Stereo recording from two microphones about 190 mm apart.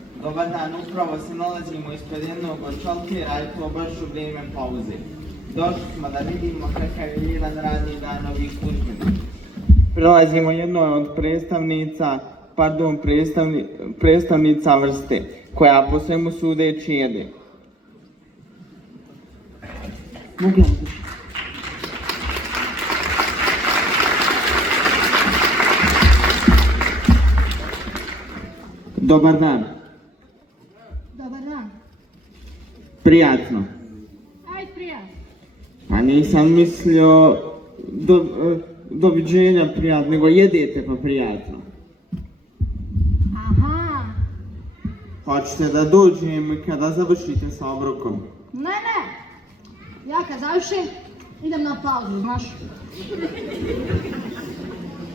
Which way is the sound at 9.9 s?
30° right (ahead or behind).